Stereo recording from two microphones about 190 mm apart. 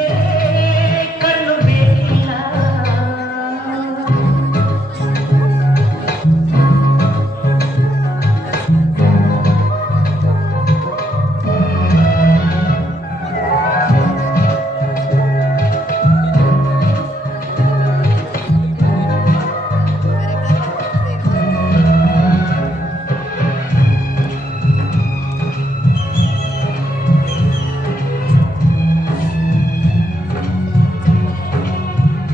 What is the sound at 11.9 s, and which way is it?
Music, 50° left (ahead or behind).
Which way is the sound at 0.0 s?
50° left (ahead or behind).